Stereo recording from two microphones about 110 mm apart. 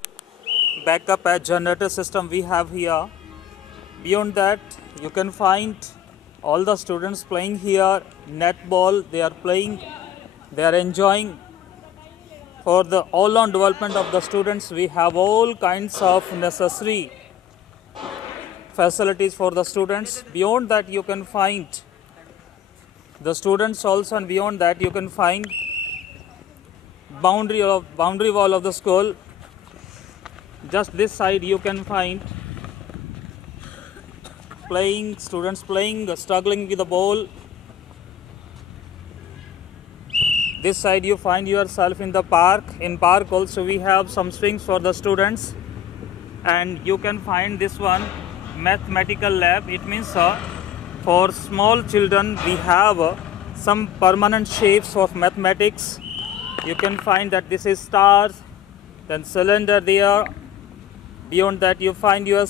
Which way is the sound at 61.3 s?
30° left (ahead or behind).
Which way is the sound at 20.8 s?
30° left (ahead or behind).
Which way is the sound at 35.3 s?
35° left (ahead or behind).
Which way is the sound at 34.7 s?
55° left (ahead or behind).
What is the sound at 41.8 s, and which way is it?
Speech, 35° left (ahead or behind).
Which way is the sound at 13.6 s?
25° left (ahead or behind).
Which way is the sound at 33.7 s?
15° left (ahead or behind).